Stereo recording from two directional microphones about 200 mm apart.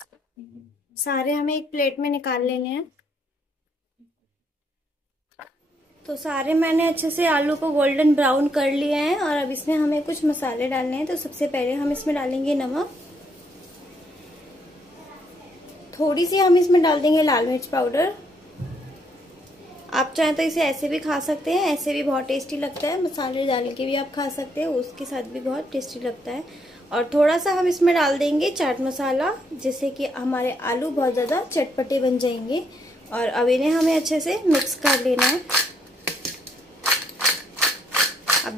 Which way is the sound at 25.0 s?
Centre (ahead or behind).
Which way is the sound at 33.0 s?
5° left (ahead or behind).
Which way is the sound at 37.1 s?
Centre (ahead or behind).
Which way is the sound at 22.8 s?
20° left (ahead or behind).